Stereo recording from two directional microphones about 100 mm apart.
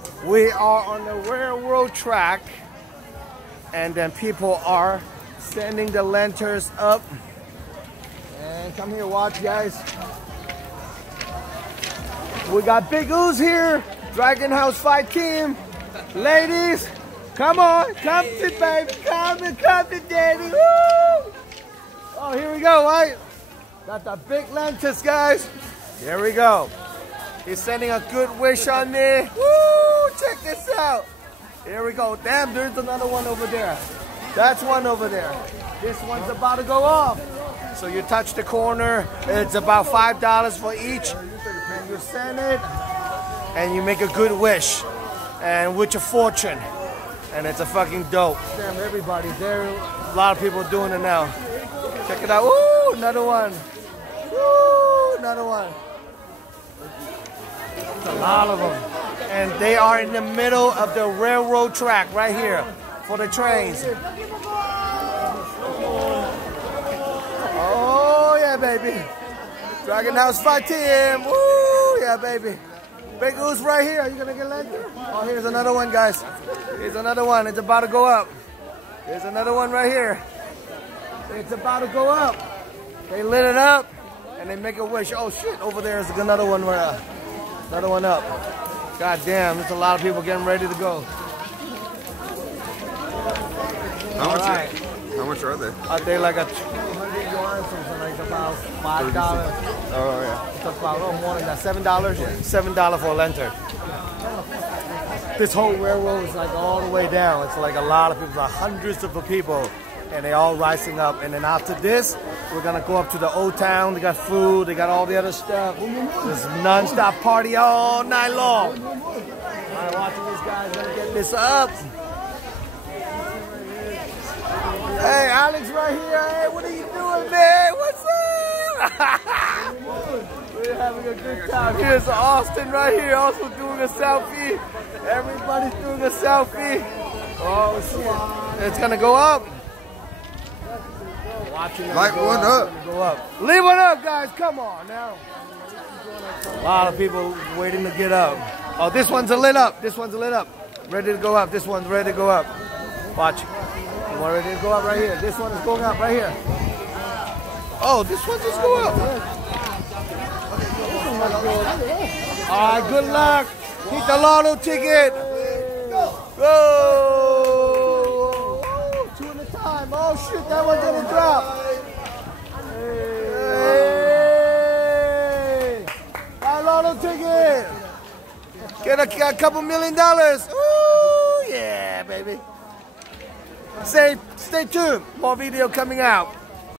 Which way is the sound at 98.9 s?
5° right (ahead or behind).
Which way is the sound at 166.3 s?
5° right (ahead or behind).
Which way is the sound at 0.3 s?
30° right (ahead or behind).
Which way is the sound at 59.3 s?
5° right (ahead or behind).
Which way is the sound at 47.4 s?
Centre (ahead or behind).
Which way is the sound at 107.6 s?
20° right (ahead or behind).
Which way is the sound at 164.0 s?
5° left (ahead or behind).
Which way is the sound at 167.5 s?
55° right (ahead or behind).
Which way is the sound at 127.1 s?
20° right (ahead or behind).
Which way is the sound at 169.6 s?
40° right (ahead or behind).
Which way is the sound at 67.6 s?
45° right (ahead or behind).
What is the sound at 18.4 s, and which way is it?
Speech, 10° left (ahead or behind).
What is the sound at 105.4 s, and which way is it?
Speech, 45° right (ahead or behind).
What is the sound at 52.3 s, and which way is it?
Speech, 15° right (ahead or behind).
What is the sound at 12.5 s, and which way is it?
Speech, 15° left (ahead or behind).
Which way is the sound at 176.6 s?
25° right (ahead or behind).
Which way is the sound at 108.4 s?
35° right (ahead or behind).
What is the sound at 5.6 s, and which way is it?
Speech, 20° right (ahead or behind).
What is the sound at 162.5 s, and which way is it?
Speech, centre (ahead or behind).